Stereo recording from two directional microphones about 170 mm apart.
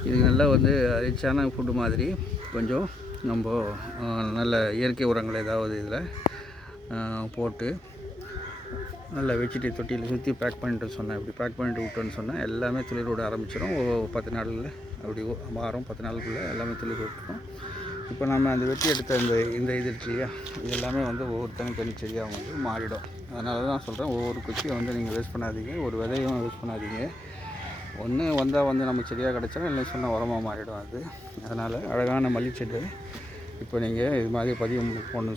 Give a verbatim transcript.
இது நல்லா வந்து ரிச்சான ஃபுட்டு மாதிரி கொஞ்சம் நம்ம நல்ல இயற்கை உரங்கள் ஏதாவது இதில் போட்டு நல்லா வச்சுட்டு தொட்டியில் சுற்றி பேக் பண்ணிட்டு சொன்னேன். இப்படி பேக் பண்ணிட்டு விட்டோன்னு சொன்னால் எல்லாமே துளிர் விட ஆரம்பிச்சிடும். பத்து நாளில் அப்படி வாரம் பத்து நாளுக்குள்ளே எல்லாமே துளிர் விட்டுரும். இப்போ நம்ம அந்த வெட்டி எடுத்த இந்த இந்த இது இருக்கு இல்லையா, இது எல்லாமே வந்து ஒவ்வொரு தனித்தனி செடியாக வந்து மாறிடும். அதனால தான் சொல்கிறேன், ஒவ்வொரு குச்சியும் வந்து நீங்கள் வேஸ்ட் பண்ணாதீங்க, ஒரு விதையும் வேஸ்ட் பண்ணாதீங்க. ஒன்று வந்தால் வந்து நம்ம செடியாக கிடச்சாலும் இல்லை சொன்னால் உரமாக மாறிடும் அது. அதனால் அழகான மல்லி செடி இப்போ நீங்கள் இது மாதிரி பதிவு போடணும்னு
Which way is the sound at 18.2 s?
15° left (ahead or behind).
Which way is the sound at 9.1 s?
10° left (ahead or behind).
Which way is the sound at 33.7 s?
5° left (ahead or behind).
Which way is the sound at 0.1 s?
5° left (ahead or behind).